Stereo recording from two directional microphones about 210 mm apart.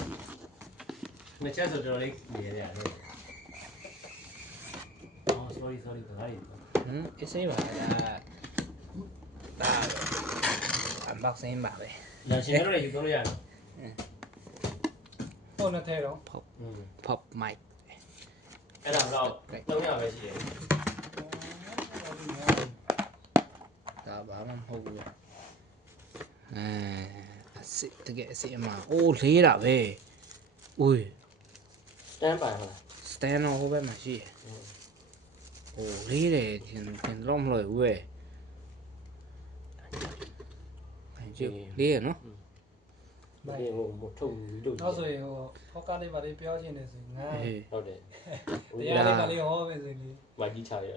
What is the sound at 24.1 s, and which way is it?
Speech, 55° right (ahead or behind).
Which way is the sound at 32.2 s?
20° left (ahead or behind).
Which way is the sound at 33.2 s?
55° right (ahead or behind).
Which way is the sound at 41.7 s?
45° right (ahead or behind).